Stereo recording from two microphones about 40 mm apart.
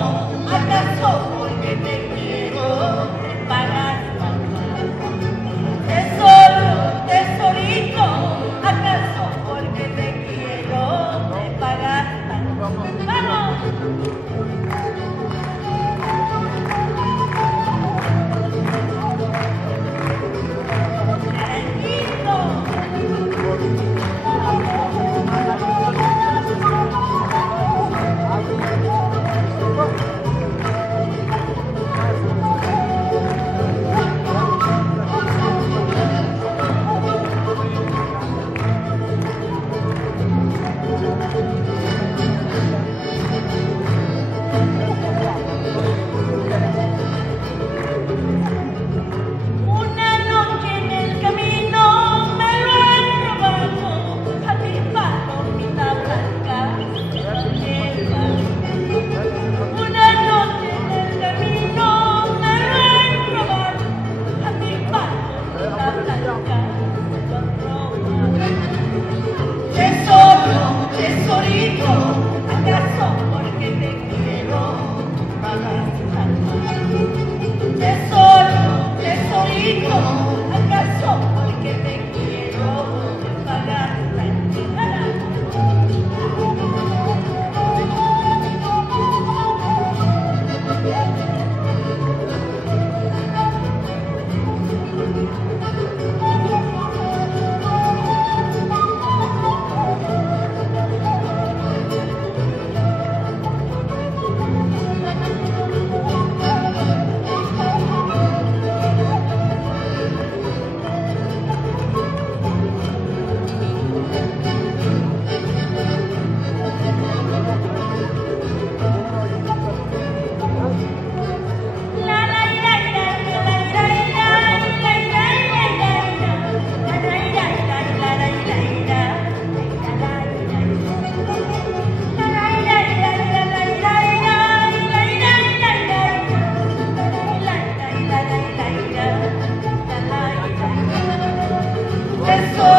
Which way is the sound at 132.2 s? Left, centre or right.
Right.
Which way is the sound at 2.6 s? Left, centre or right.
Right.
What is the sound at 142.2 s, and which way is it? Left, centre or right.
Music, right.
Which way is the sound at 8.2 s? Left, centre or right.
Right.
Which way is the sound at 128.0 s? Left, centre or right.
Right.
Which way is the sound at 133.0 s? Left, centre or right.
Right.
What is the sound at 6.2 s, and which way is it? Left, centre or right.
Music, centre.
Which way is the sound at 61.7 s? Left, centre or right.
Right.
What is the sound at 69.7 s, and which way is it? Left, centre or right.
Music, right.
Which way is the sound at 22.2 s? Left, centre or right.
Right.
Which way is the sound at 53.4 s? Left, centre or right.
Right.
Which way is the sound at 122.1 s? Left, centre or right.
Right.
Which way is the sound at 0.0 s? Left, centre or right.
Right.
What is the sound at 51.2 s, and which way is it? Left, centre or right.
Music, right.